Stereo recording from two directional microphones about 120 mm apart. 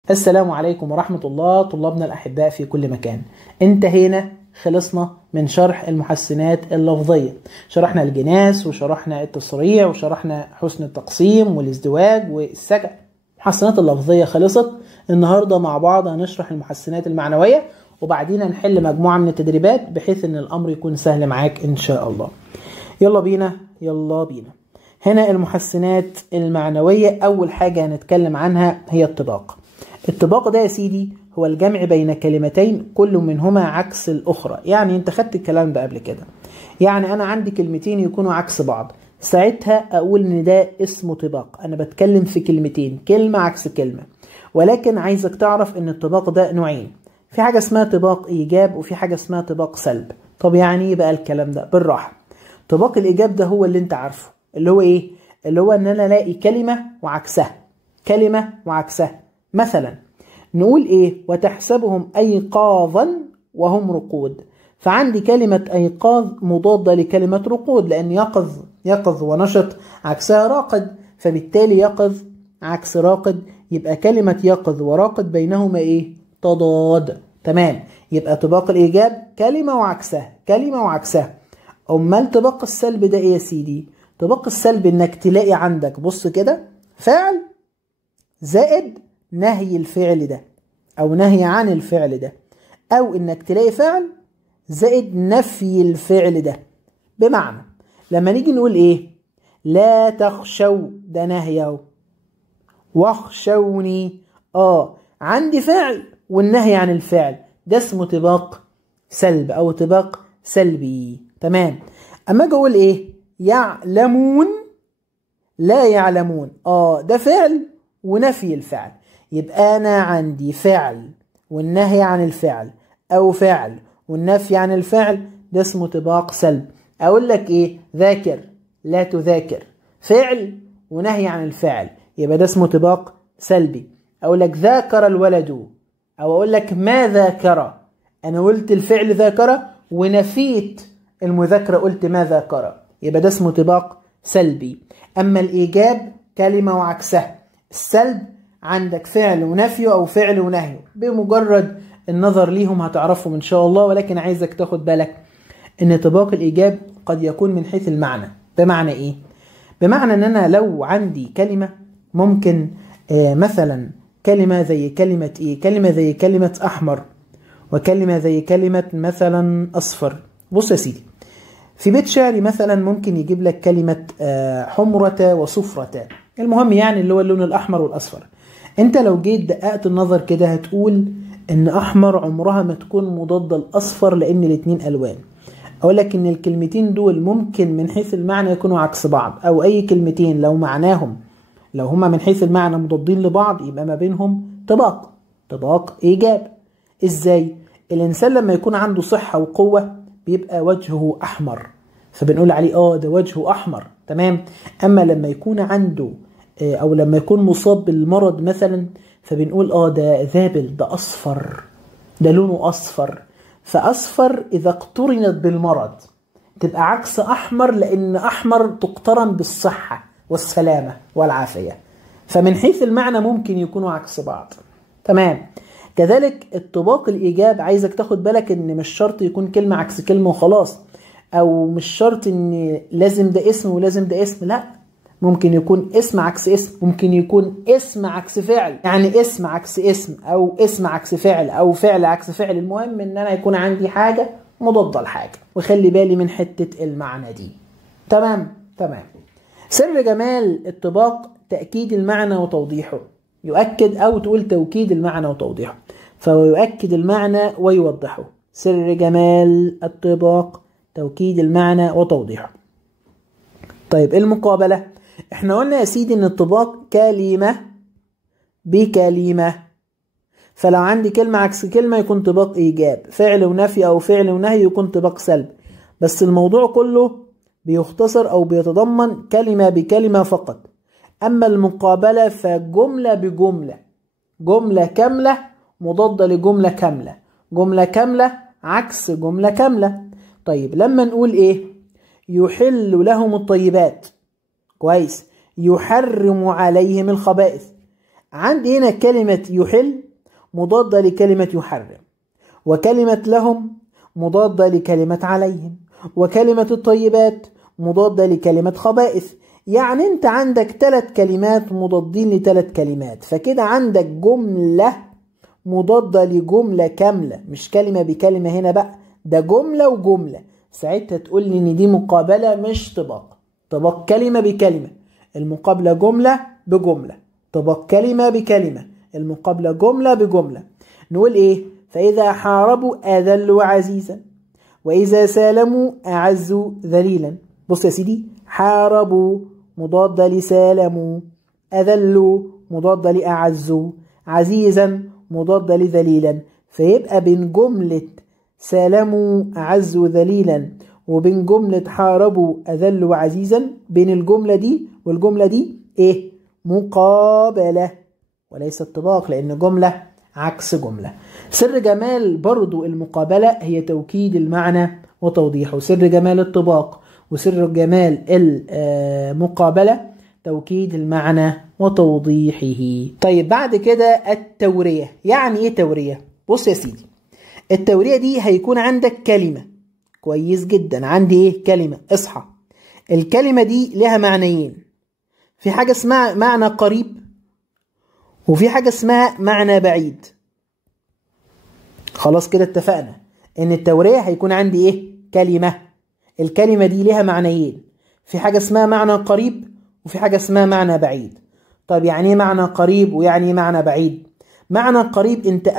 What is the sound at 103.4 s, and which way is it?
A woman's voice, 20° right (ahead or behind).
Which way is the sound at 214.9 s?
15° right (ahead or behind).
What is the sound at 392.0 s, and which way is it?
Speech, 25° right (ahead or behind).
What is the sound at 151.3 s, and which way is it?
A woman's voice, 15° right (ahead or behind).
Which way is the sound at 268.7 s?
25° right (ahead or behind).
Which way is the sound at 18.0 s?
10° right (ahead or behind).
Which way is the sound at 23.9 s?
15° right (ahead or behind).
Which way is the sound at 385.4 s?
25° right (ahead or behind).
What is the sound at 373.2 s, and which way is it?
Speech, 25° right (ahead or behind).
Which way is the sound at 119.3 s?
25° right (ahead or behind).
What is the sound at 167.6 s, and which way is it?
A woman's voice, 20° right (ahead or behind).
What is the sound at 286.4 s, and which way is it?
A woman's voice, 15° right (ahead or behind).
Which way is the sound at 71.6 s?
20° right (ahead or behind).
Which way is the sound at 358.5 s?
20° right (ahead or behind).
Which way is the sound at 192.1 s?
25° right (ahead or behind).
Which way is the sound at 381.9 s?
30° right (ahead or behind).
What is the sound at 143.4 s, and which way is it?
A woman's voice, 15° right (ahead or behind).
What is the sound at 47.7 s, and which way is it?
Speech, 15° right (ahead or behind).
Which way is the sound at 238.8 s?
20° right (ahead or behind).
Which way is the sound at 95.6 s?
25° right (ahead or behind).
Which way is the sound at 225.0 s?
15° right (ahead or behind).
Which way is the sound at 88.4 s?
25° right (ahead or behind).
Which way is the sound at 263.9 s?
20° right (ahead or behind).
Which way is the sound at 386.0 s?
25° right (ahead or behind).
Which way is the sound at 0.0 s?
5° right (ahead or behind).